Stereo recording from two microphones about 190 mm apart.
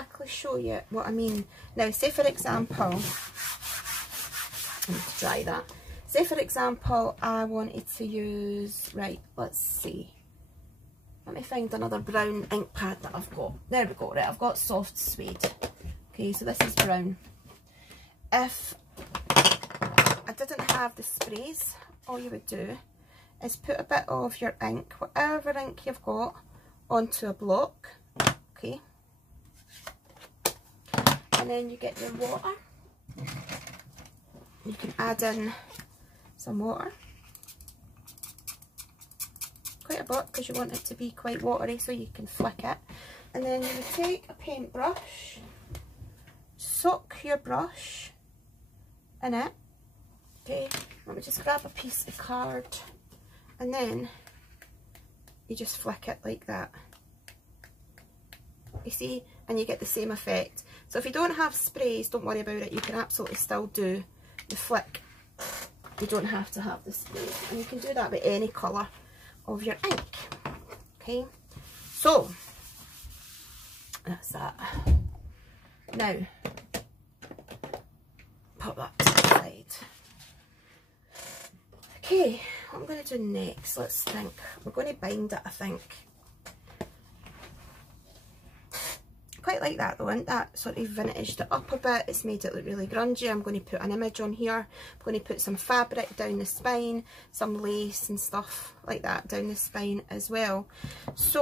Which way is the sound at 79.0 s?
15° left (ahead or behind).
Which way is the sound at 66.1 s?
15° right (ahead or behind).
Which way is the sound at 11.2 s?
15° right (ahead or behind).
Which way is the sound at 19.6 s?
15° left (ahead or behind).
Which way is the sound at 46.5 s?
Centre (ahead or behind).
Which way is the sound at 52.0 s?
35° right (ahead or behind).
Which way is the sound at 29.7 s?
Centre (ahead or behind).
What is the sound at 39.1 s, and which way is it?
Dog, centre (ahead or behind).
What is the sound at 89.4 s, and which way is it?
Speech, 5° right (ahead or behind).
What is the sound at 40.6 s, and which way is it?
Speech, centre (ahead or behind).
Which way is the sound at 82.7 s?
10° right (ahead or behind).